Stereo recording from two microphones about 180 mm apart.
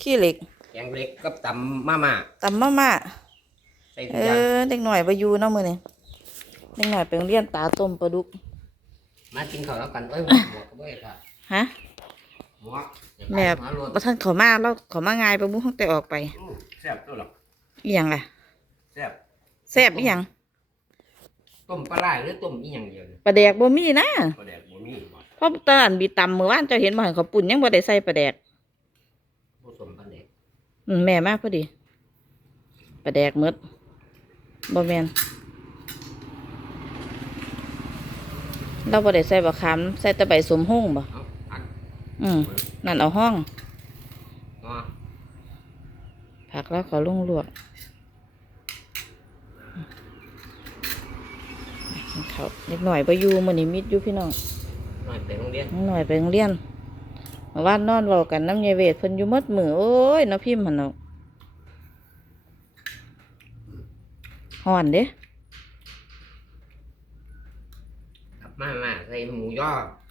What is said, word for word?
ขี้เหล็กแกงเหล็กกับตำมาม่าตำมาม่าเออเด็กหน่อยไปอยู่เนาะมื้อนี้เด็กหน่อยไปโรงเรียนตาต้มปลาดุกมากินข้าวแล้วกันเอ้ยหมวกก็บ่ได้ค่ะฮะหมวกแม่บ่ทันเข้ามาแล้วเข้ามาง่ายไปบ่ฮู้แต่ออกไปแซ่บตัวหรอกอีหยังล่ะแซ่บแซ่บอีหยังต้มปลาไหลหรือต้มอีหยังเดียวปลาแดกบ่มีนะปลาแดกบ่มีเพราะตอนบีตำมื้อวานเจ้าเห็นบ่เห็นเขาปุ่นยังบ่ได้ใส่ปลาแดกบ่ต้มปลาแดกอืมแม่มาพอดีปลาแดกหมดบ่แม่นเราบ่ได้ใส่บะขามใส่แต่ใบสมห้องบ่อืมนั่นเอาห้องผักแล้วขอลุงลวกเขาเล็กหน่อยไปอยู่มันนี่มิดอยู่พี่น้องหน่อยไปโรงเรียนหน่อยไปโรงเรียนเมื่อวานนอนเว้ากันน้ำยายเวทเพิ่นอยู่มัดมือโอ้ยน้าพิมพ์หั่นเนาะห่อนเด้กลับมามาใส่หมูย่อ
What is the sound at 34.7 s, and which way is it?
A woman's voice, centre (ahead or behind).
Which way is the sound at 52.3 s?
Centre (ahead or behind).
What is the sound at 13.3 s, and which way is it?
Speech, centre (ahead or behind).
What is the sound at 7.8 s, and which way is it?
A woman's voice, 25° left (ahead or behind).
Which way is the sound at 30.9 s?
5° left (ahead or behind).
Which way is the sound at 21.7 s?
5° right (ahead or behind).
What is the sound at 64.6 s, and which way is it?
Speech, 10° left (ahead or behind).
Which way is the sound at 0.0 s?
Centre (ahead or behind).